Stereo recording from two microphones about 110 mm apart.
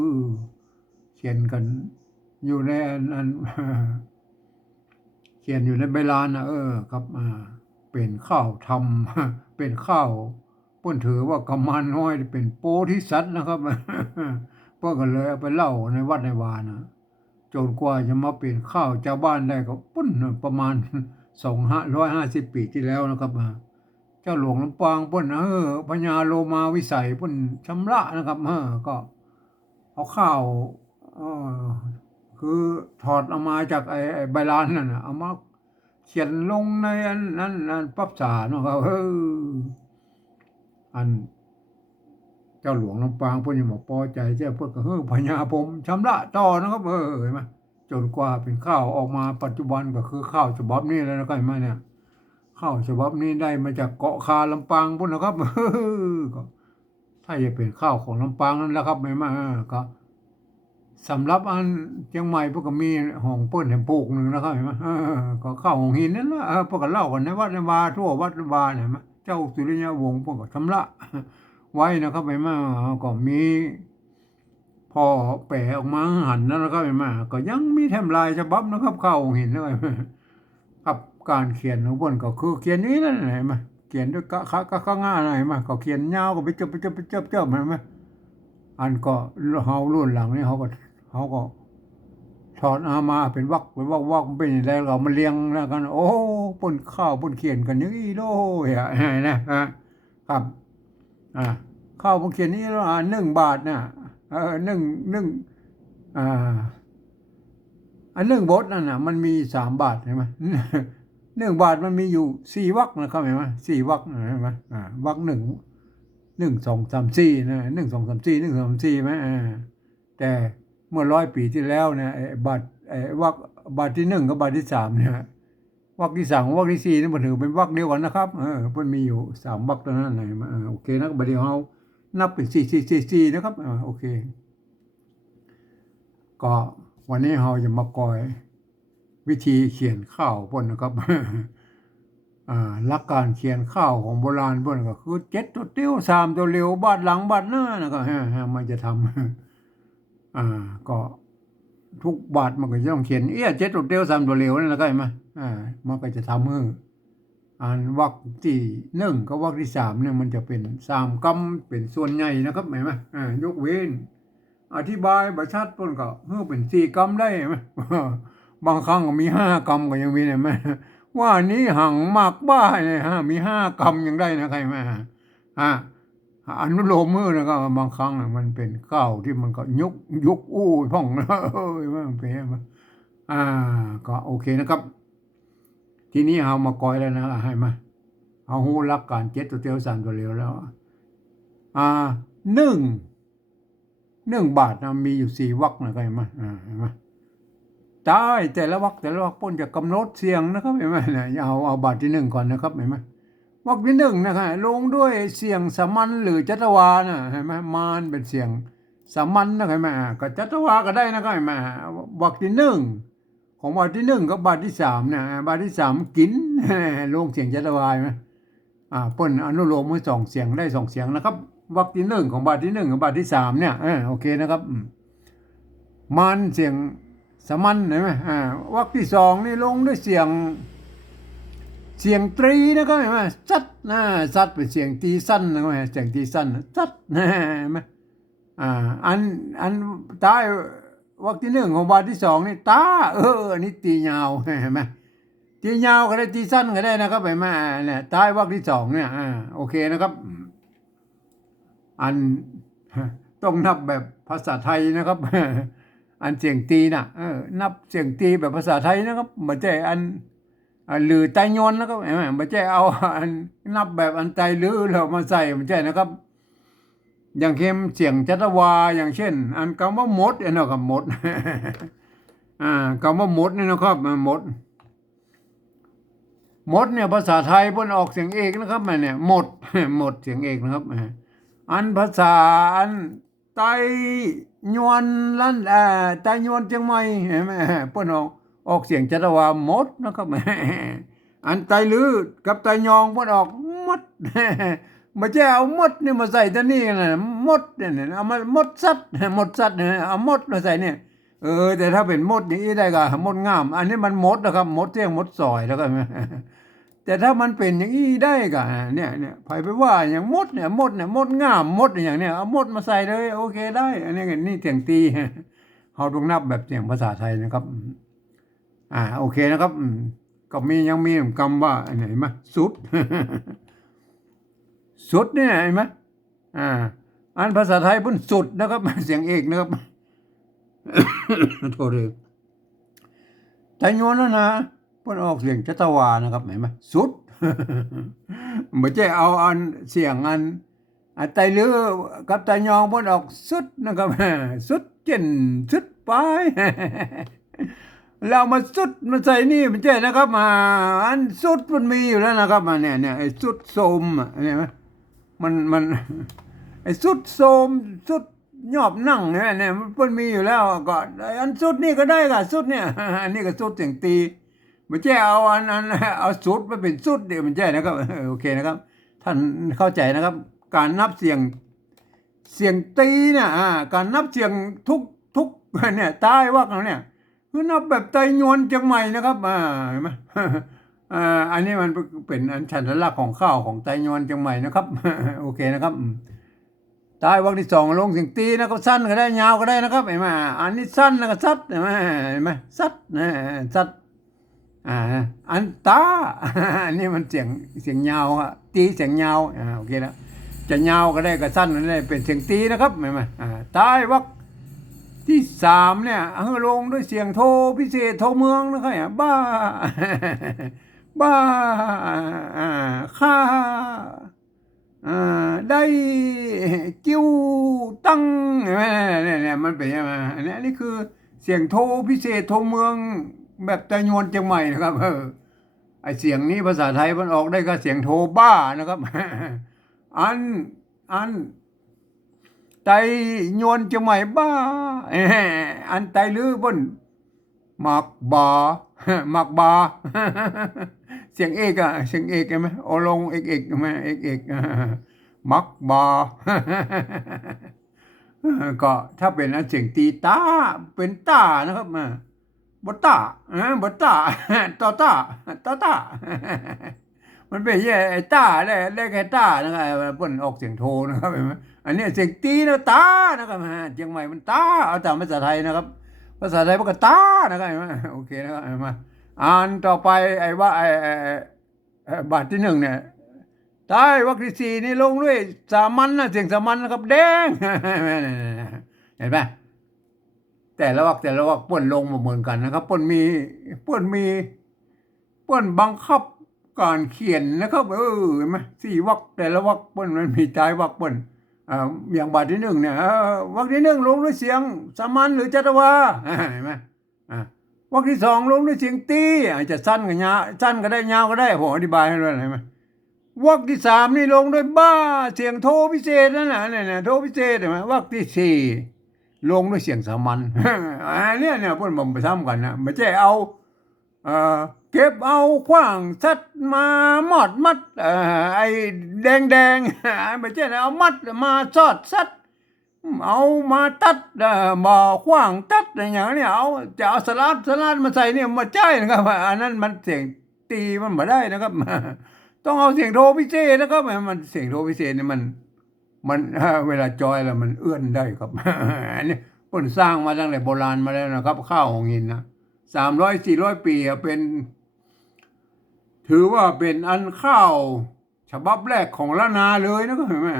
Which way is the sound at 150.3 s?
15° right (ahead or behind).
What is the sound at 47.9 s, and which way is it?
A man's voice, 10° right (ahead or behind).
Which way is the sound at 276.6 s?
10° right (ahead or behind).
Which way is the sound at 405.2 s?
15° right (ahead or behind).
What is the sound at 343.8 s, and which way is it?
Speech, 25° right (ahead or behind).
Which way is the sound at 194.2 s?
25° right (ahead or behind).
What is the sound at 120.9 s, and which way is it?
A man's voice, 20° right (ahead or behind).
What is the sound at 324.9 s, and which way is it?
Speech, 15° right (ahead or behind).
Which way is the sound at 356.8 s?
30° right (ahead or behind).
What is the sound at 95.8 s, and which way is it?
Speech, 25° right (ahead or behind).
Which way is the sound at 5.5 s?
5° right (ahead or behind).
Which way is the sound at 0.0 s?
5° right (ahead or behind).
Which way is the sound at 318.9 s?
20° right (ahead or behind).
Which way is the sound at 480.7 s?
15° right (ahead or behind).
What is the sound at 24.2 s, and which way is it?
Speech, 10° right (ahead or behind).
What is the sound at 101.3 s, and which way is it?
Speech, 15° right (ahead or behind).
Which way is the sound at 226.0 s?
25° right (ahead or behind).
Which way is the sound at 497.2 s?
25° right (ahead or behind).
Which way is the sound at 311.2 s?
25° right (ahead or behind).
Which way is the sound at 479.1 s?
15° right (ahead or behind).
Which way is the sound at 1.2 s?
5° right (ahead or behind).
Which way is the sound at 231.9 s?
35° right (ahead or behind).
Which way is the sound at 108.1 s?
30° right (ahead or behind).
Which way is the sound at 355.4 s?
20° right (ahead or behind).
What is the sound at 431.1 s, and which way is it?
Speech, 15° right (ahead or behind).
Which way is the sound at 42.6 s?
10° right (ahead or behind).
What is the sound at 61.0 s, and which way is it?
A man's voice, 10° right (ahead or behind).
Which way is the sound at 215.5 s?
35° right (ahead or behind).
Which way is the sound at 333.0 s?
40° right (ahead or behind).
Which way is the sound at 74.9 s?
10° right (ahead or behind).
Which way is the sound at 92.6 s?
25° right (ahead or behind).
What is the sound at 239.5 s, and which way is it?
A man's voice, 30° right (ahead or behind).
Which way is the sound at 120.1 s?
30° right (ahead or behind).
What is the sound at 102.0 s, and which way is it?
Speech, 30° right (ahead or behind).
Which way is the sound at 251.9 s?
20° right (ahead or behind).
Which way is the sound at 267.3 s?
5° right (ahead or behind).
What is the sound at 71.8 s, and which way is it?
Speech, 10° right (ahead or behind).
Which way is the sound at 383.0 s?
20° right (ahead or behind).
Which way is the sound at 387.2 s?
25° right (ahead or behind).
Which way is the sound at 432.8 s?
10° right (ahead or behind).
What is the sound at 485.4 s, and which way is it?
Speech, 15° right (ahead or behind).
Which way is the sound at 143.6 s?
25° right (ahead or behind).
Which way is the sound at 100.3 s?
30° right (ahead or behind).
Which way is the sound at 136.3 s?
35° right (ahead or behind).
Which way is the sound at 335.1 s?
40° right (ahead or behind).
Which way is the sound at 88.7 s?
20° right (ahead or behind).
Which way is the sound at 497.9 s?
25° right (ahead or behind).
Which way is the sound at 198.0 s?
20° right (ahead or behind).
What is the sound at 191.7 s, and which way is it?
Speech, 20° right (ahead or behind).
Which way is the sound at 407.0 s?
15° right (ahead or behind).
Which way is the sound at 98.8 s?
10° right (ahead or behind).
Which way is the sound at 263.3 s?
15° right (ahead or behind).